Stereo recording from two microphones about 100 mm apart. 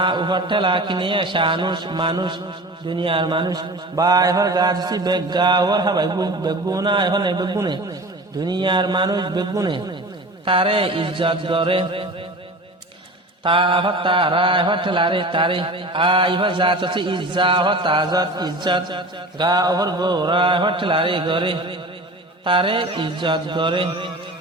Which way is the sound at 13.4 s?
60° right (ahead or behind).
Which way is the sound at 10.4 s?
65° right (ahead or behind).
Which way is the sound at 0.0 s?
50° right (ahead or behind).